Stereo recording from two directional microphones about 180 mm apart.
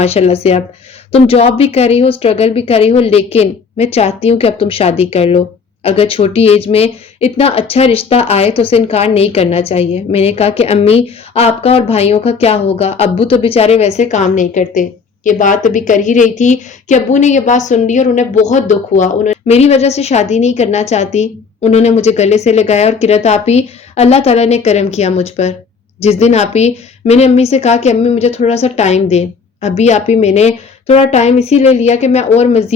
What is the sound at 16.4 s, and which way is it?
A woman's voice, 40° left (ahead or behind).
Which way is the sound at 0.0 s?
35° left (ahead or behind).